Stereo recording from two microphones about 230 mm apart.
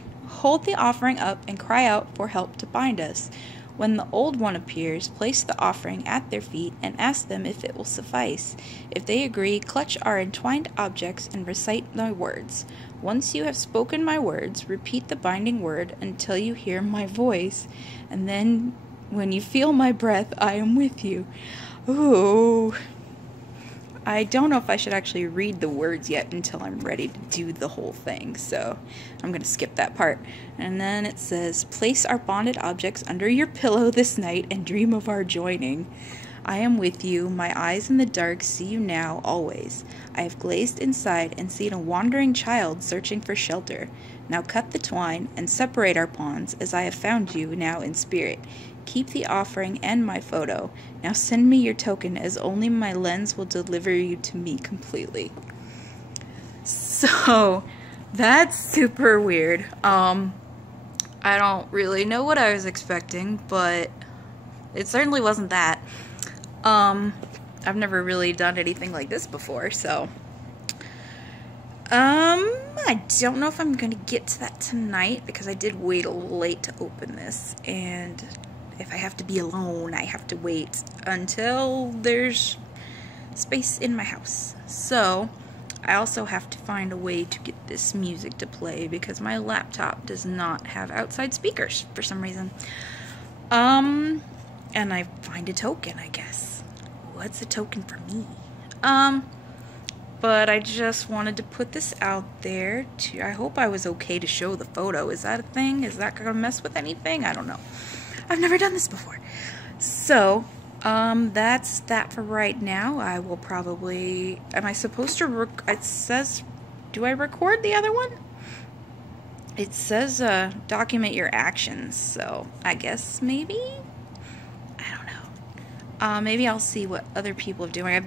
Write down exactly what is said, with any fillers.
Hold the offering up and cry out for help to bind us. When the old one appears, place the offering at their feet and ask them if it will suffice. If they agree, clutch our entwined objects and recite my words. Once you have spoken my words, repeat the binding word until you hear my voice, and then when you feel my breath, I am with you. Ooh. I don't know if I should actually read the words yet until I'm ready to do the whole thing, so I'm going to skip that part. And then it says, place our bonded objects under your pillow this night and dream of our joining. I am with you, my eyes in the dark see you now, always. I have glazed inside and seen a wandering child searching for shelter. Now cut the twine and separate our bonds as I have found you now in spirit. Keep the offering and my photo. Now send me your token, as only my lens will deliver you to me completely. So, that's super weird. Um, I don't really know what I was expecting, but it certainly wasn't that. Um, I've never really done anything like this before, so... Um, I don't know if I'm gonna get to that tonight, because I did wait a little late to open this, and... if I have to be alone, I have to wait until there's space in my house. So, I also have to find a way to get this music to play because my laptop does not have outside speakers for some reason. Um, and I find a token, I guess. What's a token for me? Um, but I just wanted to put this out there to, I hope I was okay to show the photo. Is that a thing? Is that gonna mess with anything? I don't know. I've never done this before. So, um, that's that for right now. I will probably... Am I supposed to... Rec it says... Do I record the other one? It says, uh, document your actions. So, I guess maybe? I don't know. Uh, maybe I'll see what other people are doing. I've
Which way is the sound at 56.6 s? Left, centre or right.
Centre.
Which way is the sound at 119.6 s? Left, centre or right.
Centre.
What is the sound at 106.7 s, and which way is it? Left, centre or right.
A woman's voice, centre.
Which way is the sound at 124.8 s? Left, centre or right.
Centre.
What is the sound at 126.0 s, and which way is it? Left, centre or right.
A woman's voice, centre.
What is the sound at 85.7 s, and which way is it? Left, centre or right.
A woman's voice, centre.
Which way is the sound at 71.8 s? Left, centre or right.
Centre.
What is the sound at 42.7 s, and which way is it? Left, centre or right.
Speech, centre.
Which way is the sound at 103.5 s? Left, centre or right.
Centre.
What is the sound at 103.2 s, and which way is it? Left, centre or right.
Speech, centre.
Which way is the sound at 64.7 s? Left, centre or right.
Centre.